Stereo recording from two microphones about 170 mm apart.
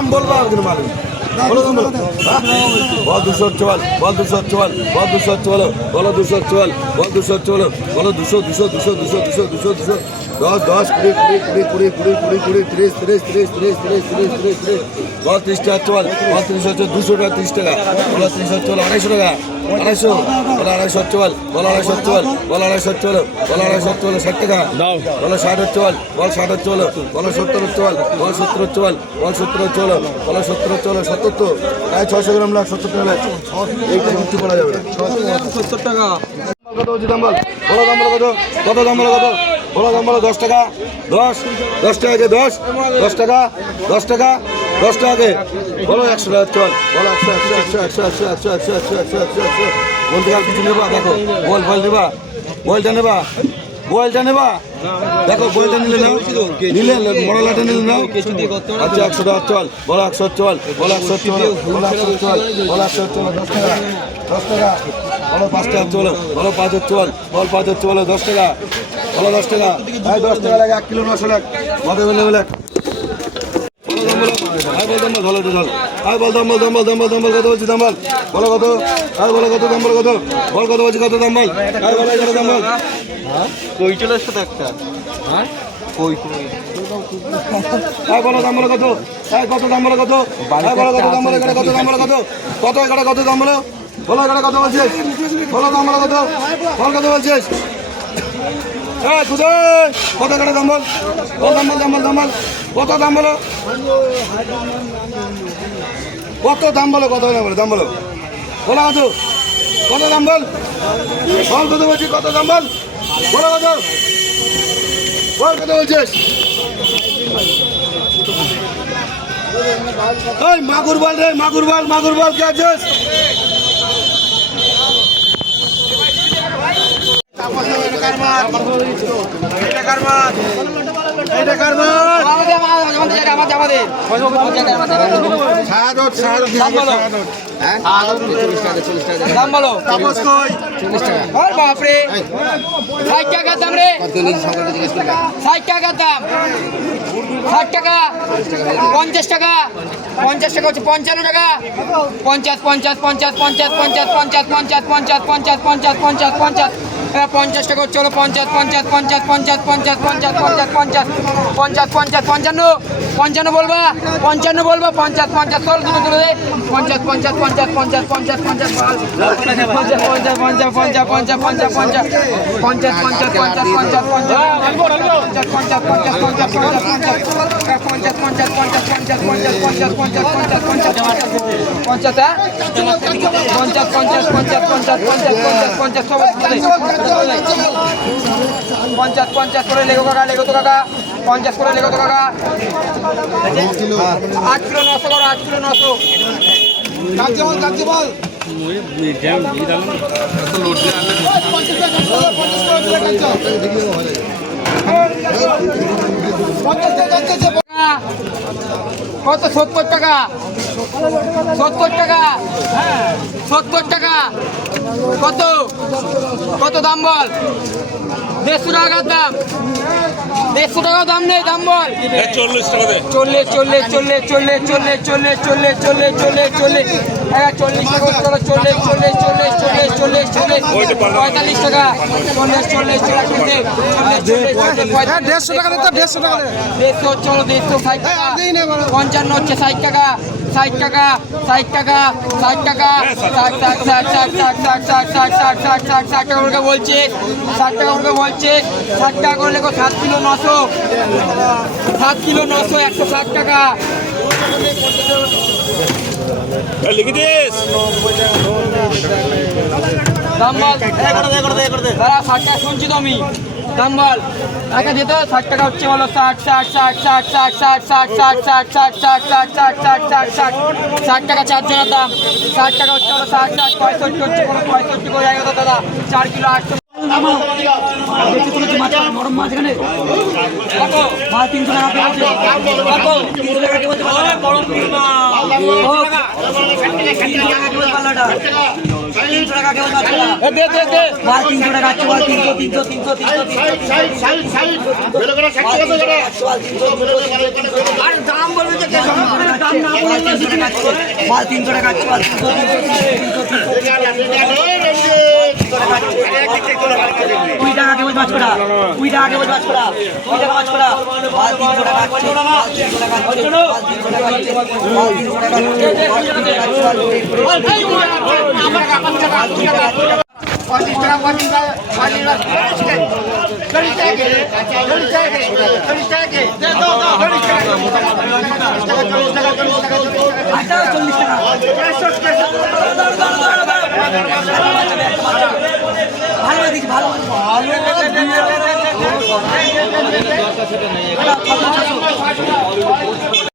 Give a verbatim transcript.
बोलवा मालूम बोलो तुम बहुत दूसरा चौवाल बहुत दूसरा चौवाल बहुत दूसरा चौवाल बोलो दूसरा चौवाल बहुत दूसरा चौवाल बोलो दूसरा दूसरा दूसरा दूसरा दूसरा दूसरा दूसरा दस दस कुड़ी कुड़ी कुड़ी कुड़ी कुड़ी कुड़ी त्रिश त्रिश त्रिश त्रिश त्रिश त्रिश त्रिश त्रिश बहुत त्रिश टाका चौवाल बहुत त्रिश दूसरा टाका त्रिश टाका बोलो त्रिश चौवाल अढ़ाईशो टाका अढ़ाईशो बोलो अढ़ाईशो चौवाल बोलो अढ़ाईशो चौवाल बोलो अढ़ाईशो चौवाल बोलो अढ़ाईशो चौवाल ষাট টাকা बोलो ষাট चौवाल बोलो ষাট चौवाल बोलो सत्तर चौवाल बोलो सत्तर चौवाल बोलो सत्तर चौवाल बोलो सत्तर चौवाल सत्तर तो প্রায় ছয়শো গ্রাম লাখ সত্তর টাকা এইটা কিছু বলা যাবে না সত্তর টাকা কত হচ্ছে দাম বল বলো দাম বলো কত কত দাম বলো কত বলো দাম বলো দশ টাকা দশ দশ টাকা দশ দশ টাকা দশ টাকা দশ টাকা বলো একশো টাকা চল বলো একশো একশো একশো একশো একশো একশো একশো একশো একশো একশো একশো বলতে গেলে কিছু নেবা দেখো বল বল নেবা বলটা নেবা বলটা নেবা দেখো বলটা নিলে নাও নিলে মডেলাটা নিলে নাও আচ্ছা একশো টাকা চল বলো একশো চল বলো একশো চল বলো একশো চল বলো একশো চল দশ টাকা দশ টাকা বলো পাঁচ টাকা চল বলো পাঁচ চল বল পাঁচ চল দশ টাকা বলো দশ টাকা ভাই দশ টাকা লাগে এক কিলো নশো লাখ মতো বলে বলে আই বল দাম বল ধরো আই বল দাম বল দাম বল দাম বল দাম বল কত বলছি দাম বল বলো কত আই বলো কত দাম বল কত বল কত বলছি কত দাম বল আই বলো কত দাম বল হ্যাঁ কই চলে আসছে একটা হ্যাঁ কই কই আই বলো দাম বল কত আই কত দাম বল কত আই বলো কত দাম বল কত কত দাম বল কত কত এটা কত দাম বলো বলো এটা কত বলছিস বলো দাম বল কত বল কত বলছিস হ্যাঁ খুদে কত করে দাম বল কত দাম বল দাম বল দাম বল কত দাম বলো কত দাম বলো কত দাম বলো দাম বলো বলো কত কত দাম বল বল কত বলছিস কত দাম বল বলো কত বল কত বলছিস এই মাগুর বল রে মাগুর বল মাগুর বল কে আছিস বাপরে ষাট টাকা দাম রে ষাট টাকা দাম ষাট টাকা পঞ্চাশ টাকা পঞ্চাশ টাকা হচ্ছে পঞ্চান্ন টাকা পঞ্চাশ পঞ্চাশ পঞ্চাশ পঞ্চাশ পঞ্চাশ পঞ্চাশ পঞ্চাশ পঞ্চাশ পঞ্চাশ পঞ্চাশ পঞ্চাশ পঞ্চাশ পঞ্চাশ টাকা হচ্ছে পঞ্চাশ পঞ্চাশ পঞ্চাশ পঞ্চাশ পঞ্চাশ পঞ্চাশ পঞ্চাশ পঞ্চাশ পঞ্চাশ পঞ্চাশ পঞ্চান্ন পঞ্চান্ন বলবা পঞ্চান্ন বলবা পঞ্চাশ পঞ্চাশ চলো দুটো তুলে দে পঞ্চাশ পঞ্চাশ পঞ্চাশ পঞ্চাশ পঞ্চাশ পঞ্চাশ পঞ্চাশ পঞ্চাশ পঞ্চাশ পঞ্চাশ পঞ্চাশ পঞ্চাশ পঞ্চাশ পঞ্চাশ পঞ্চাশ পঞ্চাশ পঞ্চাশ পঞ্চাশ পঞ্চাশ পঞ্চাশ পঞ্চাশ পঞ্চাশ পঞ্চাশ পঞ্চাশ পঞ্চাশ পঞ্চাশ পঞ্চাশ পঞ্চাশ পঞ্চাশ পঞ্চাশ পঞ্চাশ পঞ্চাশ পঞ্চাশ পঞ্চাশ পঞ্চাশ পঞ্চাশ পঞ্চাশ পঞ্চাশ পঞ্চাশ পঞ্চাশ পঞ্চাশ পঞ্চাশ করে লেগো কাকা লেগো তো কাকা পঞ্চাশ করে কত কাকা? আট কিলো নশো করো, আট কিলো নশো। কাঁচা কাঁচা বল কত? সত্তর টাকা, সত্তর টাকা, সত্তর টাকা। কত কত দাম বল? দেড়শো টাকার দাম, দেড়শো টাকার দাম নেই, দাম বল। চল্লিশ টাকা, চল্লিশ চল্লিশ চল্লিশ চল্লিশ চল্লিশ চল্লিশ চল্লিশ চল্লিশ চল্লিশ চল্লিশ চল্লিশ টাকা, চল্লিশ চল্লিশ চল্লিশ চল্লিশ চল্লিশ চল্লিশ পঁয়তাল্লিশ টাকা, চল্লিশ চল্লিশ চল্লিশ দেড়শো টাকা, দেড়শো টাকা, দেড়শো চলো দেড়শো ষাট টাকা, পঞ্চান্ন হচ্ছে ষাট টাকা, ষাট টাকা, ষাট টাকা, ষাট টাকা, ষাট ষাট ষাট ষাট ষাট ষাট ষাট ষাট ষাট ষাট ষাট ষাট টাকা করে বলছে, ষাট টাকা করে বলছে, ষাট টাকা করে লেখো। সাত কিলো নশো, সাত কিলো নশো, একশো ষাট টাকা। দাম বল, দাঁড়া ষাট টাকা শুনছি তো আমি, দাম বল। আচ্ছা যেত ষাট টাকা হচ্ছে বলো, ষাট ষাট ষাট ষাট ষাট ষাট ষাট ষাট ষাট ষাট ষাট ষাট ষাট ষাট ষাট ষাট ষাট টাকা চারজনের দাম, ষাট টাকা হচ্ছে বলো, ষাট ষাট পঁয়ষট্টি হচ্ছে বলো, পঁয়ষট্টি করে জায়গা দাদা, চার কিলো আটশো। নরম মাছ এখানে মাছ তিনশো টাকা তিনশো টাকা তিনশো টাকা তিনশো তিনশো তিনশো দাম বলবে তিনশো টাকা কুড়ি টাকা কেবল মাছ করা, কুড়ি টাকা কেবল মাছ করা, কুড়ি টাকা মাছ করা, তিনশো টাকা তিনশো টাকা তিনশো টাকা পঁচিশ টাকা পঁচিশ টাকা চল্লিশ টাকা চল্লিশ টাকা চল্লিশ টাকা চল্লিশ টাকা ভালো দিচ্ছি ভালো ভালো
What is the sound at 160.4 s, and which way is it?
Vehicle, 20° left (ahead or behind).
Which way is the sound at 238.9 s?
35° left (ahead or behind).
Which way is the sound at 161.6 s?
10° left (ahead or behind).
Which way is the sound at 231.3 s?
30° left (ahead or behind).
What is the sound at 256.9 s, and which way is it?
Speech, 65° left (ahead or behind).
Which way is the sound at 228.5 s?
20° left (ahead or behind).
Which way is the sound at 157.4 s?
45° left (ahead or behind).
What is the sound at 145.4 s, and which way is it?
A man's voice, 35° left (ahead or behind).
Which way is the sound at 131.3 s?
15° left (ahead or behind).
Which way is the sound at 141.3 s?
55° left (ahead or behind).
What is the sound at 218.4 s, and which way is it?
A man's voice, 25° left (ahead or behind).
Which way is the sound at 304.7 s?
50° right (ahead or behind).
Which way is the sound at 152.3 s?
35° left (ahead or behind).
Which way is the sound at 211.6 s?
30° left (ahead or behind).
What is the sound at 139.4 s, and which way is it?
A man's voice, 30° left (ahead or behind).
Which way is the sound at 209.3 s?
20° left (ahead or behind).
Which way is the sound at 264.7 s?
20° left (ahead or behind).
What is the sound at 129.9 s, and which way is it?
Speech, centre (ahead or behind).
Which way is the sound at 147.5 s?
35° left (ahead or behind).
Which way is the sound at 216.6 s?
40° left (ahead or behind).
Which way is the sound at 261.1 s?
10° left (ahead or behind).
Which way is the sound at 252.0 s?
35° left (ahead or behind).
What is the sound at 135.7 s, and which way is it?
Speech, 55° right (ahead or behind).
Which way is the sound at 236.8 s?
30° left (ahead or behind).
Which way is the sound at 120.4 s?
40° left (ahead or behind).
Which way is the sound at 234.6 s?
15° right (ahead or behind).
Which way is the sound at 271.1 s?
25° left (ahead or behind).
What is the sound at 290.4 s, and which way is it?
Speech, 45° left (ahead or behind).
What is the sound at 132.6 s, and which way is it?
A man's voice, 45° left (ahead or behind).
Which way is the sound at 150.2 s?
55° left (ahead or behind).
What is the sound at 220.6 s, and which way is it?
A man's voice, 25° left (ahead or behind).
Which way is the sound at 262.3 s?
35° left (ahead or behind).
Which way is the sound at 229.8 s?
20° left (ahead or behind).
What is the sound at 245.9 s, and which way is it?
Speech, 30° left (ahead or behind).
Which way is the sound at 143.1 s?
45° left (ahead or behind).